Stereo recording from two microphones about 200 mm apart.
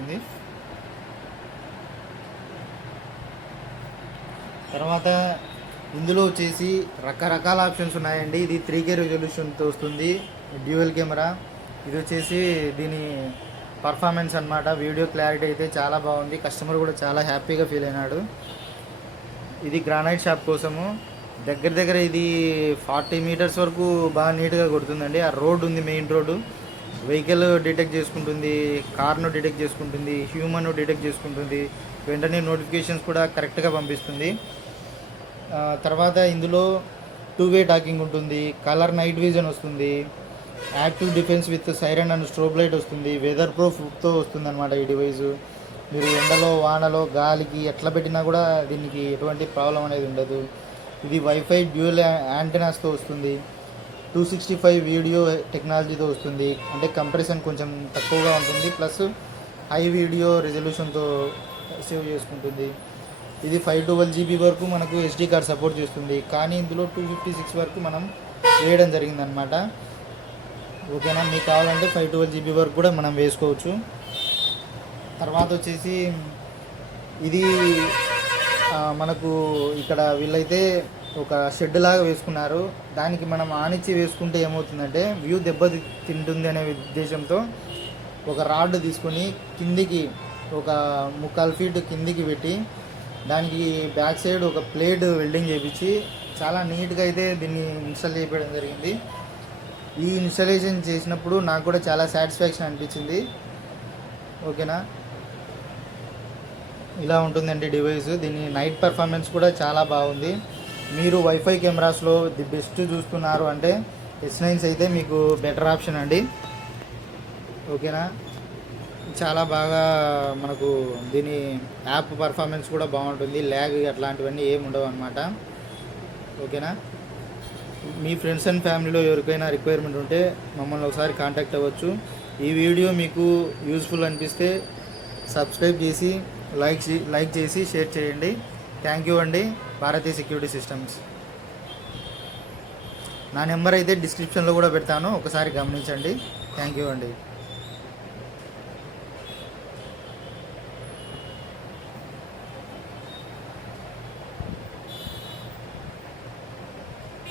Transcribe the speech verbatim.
తర్వాత ఇందులో వచ్చేసి రకరకాల ఆప్షన్స్ ఉన్నాయండి. ఇది త్రీ కే రెజల్యూషన్తో వస్తుంది, డ్యూయల్ కెమెరా. ఇది వచ్చేసి దీని పర్ఫార్మెన్స్ అన్నమాట. వీడియో క్లారిటీ అయితే చాలా బాగుంది, కస్టమర్ కూడా చాలా హ్యాపీగా ఫీల్ అయినాడు. ఇది గ్రానైట్ షాప్ కోసము. దగ్గర దగ్గర ఇది ఫార్టీ మీటర్స్ వరకు బాగా నీట్గా కొడుతుందండి. ఆ రోడ్ ఉంది, మెయిన్ రోడ్డు. వెహికల్ డిటెక్ట్ చేసుకుంటుంది, కార్ను డిటెక్ట్ చేసుకుంటుంది, హ్యూమన్ డిటెక్ట్ చేసుకుంటుంది, వెంటనే నోటిఫికేషన్స్ కూడా కరెక్ట్గా పంపిస్తుంది. తర్వాత ఇందులో టూ వే టాకింగ్ ఉంటుంది, కలర్ నైట్ విజన్ వస్తుంది, active defence with siren and strobe light వస్తుంది, వెదర్ ప్రూఫ్తో వస్తుంది అనమాట ఈ డివైజు. మీరు ఎండలో వానలో గాలికి ఎట్లా పెట్టినా కూడా దీనికి ఎటువంటి ప్రాబ్లం అనేది ఉండదు. ఇది వైఫై డ్యూయల్ యాంటెనాస్తో వస్తుంది, టూ సిక్స్టీ ఫైవ్ వీడియో టెక్నాలజీతో వస్తుంది. అంటే కంప్రెషన్ కొంచెం తక్కువగా ఉంటుంది, ప్లస్ హై వీడియో రెజల్యూషన్తో సేవ్ చేసుకుంటుంది. ఇది ఫైవ్ ట్వెల్వ్ జీబీ వరకు మనకు ఎస్డీ కార్డ్ సపోర్ట్ చేస్తుంది, కానీ ఇందులో టూ ఫిఫ్టీ సిక్స్ వరకు మనం వేయడం జరిగిందనమాట. ఓకేనా, మీకు కావాలంటే ఫైవ్ ట్వెల్వ్ జీబీ వరకు కూడా మనం వేసుకోవచ్చు. తర్వాత వచ్చేసి ఇది మనకు ఇక్కడ వీళ్ళైతే ఒక షెడ్ లాగా వేసుకున్నారు. దానికి మనం ఆనిచ్చి వేసుకుంటే ఏమవుతుందంటే వ్యూ దెబ్బ తింటుంది అనే ఉద్దేశంతో ఒక రాడ్ తీసుకొని కిందికి ఒక ముక్కాలు ఫీట్ కిందికి పెట్టి దానికి బ్యాక్ సైడ్ ఒక ప్లేట్ వెల్డింగ్ చేయించి చాలా నీట్గా అయితే దీన్ని ఇన్స్టాల్ చేయడం జరిగింది. ఈ ఇన్స్టాలేషన్ చేసినప్పుడు నాకు కూడా చాలా సాటిస్ఫాక్షన్ అనిపించింది. ఓకేనా, ఇలా ఉంటుందండి డివైస్. దీని నైట్ పర్ఫార్మెన్స్ కూడా చాలా బాగుంది. మీరు వైఫై కెమెరాస్లో ది బెస్ట్ చూస్తున్నారు అంటే ఎస్ నైన్స్ అయితే మీకు బెటర్ ఆప్షన్ అండి. ఓకేనా, చాలా బాగా మనకు దీని యాప్ పర్ఫార్మెన్స్ కూడా బాగుంటుంది, ల్యాగ్ అట్లాంటివన్నీ ఏమి ఉండవు అన్నమాట. ఓకేనా, మీ ఫ్రెండ్స్ అండ్ ఫ్యామిలీలో ఎవరికైనా రిక్వైర్మెంట్ ఉంటే మమ్మల్ని ఒకసారి కాంటాక్ట్ అవ్వచ్చు. ఈ వీడియో మీకు యూస్ఫుల్ అనిపిస్తే సబ్స్క్రైబ్ చేసి లైక్ లైక్ చేసి షేర్ చేయండి. థ్యాంక్ యూ అండి. భారతీయ సెక్యూరిటీ సిస్టమ్స్. నా నెంబర్ అయితే డిస్క్రిప్షన్లో కూడా పెడతాను, ఒకసారి గమనించండి. థ్యాంక్ యూ అండి.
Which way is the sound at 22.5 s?
10° right (ahead or behind).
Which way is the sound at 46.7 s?
20° right (ahead or behind).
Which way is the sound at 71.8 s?
30° right (ahead or behind).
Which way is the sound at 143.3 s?
15° right (ahead or behind).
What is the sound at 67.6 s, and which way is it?
Speech, 30° right (ahead or behind).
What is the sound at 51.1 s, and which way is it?
A man's voice, 25° right (ahead or behind).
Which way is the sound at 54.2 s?
20° right (ahead or behind).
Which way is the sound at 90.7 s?
20° right (ahead or behind).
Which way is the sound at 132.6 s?
5° right (ahead or behind).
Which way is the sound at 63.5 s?
20° right (ahead or behind).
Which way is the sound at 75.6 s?
35° right (ahead or behind).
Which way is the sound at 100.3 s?
15° right (ahead or behind).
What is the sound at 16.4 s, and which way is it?
Speech, 35° right (ahead or behind).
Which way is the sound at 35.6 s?
40° right (ahead or behind).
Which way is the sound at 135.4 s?
15° right (ahead or behind).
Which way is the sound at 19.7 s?
10° right (ahead or behind).